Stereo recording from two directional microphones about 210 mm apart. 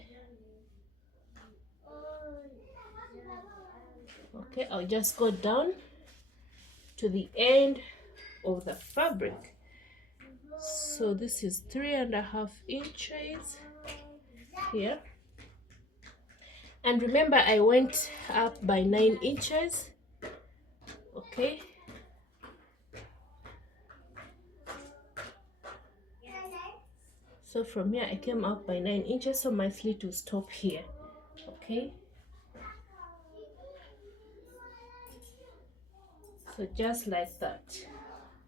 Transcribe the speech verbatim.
Okay, I'll just go down to the end of the fabric. So this is three and a half inches here, and remember I went up by nine inches. Okay, so from here I came up by nine inches, so my slit will stop here. Okay, so just like that.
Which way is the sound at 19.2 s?
35° left (ahead or behind).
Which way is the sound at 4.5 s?
30° left (ahead or behind).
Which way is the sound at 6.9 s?
30° left (ahead or behind).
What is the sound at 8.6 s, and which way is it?
Speech, 35° left (ahead or behind).